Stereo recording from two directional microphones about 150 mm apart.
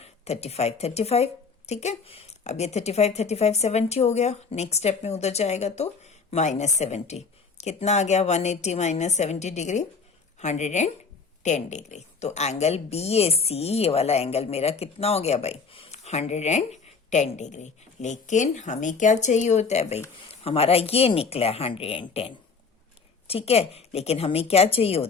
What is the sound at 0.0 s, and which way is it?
Speech, 45° left (ahead or behind).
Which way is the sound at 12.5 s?
45° left (ahead or behind).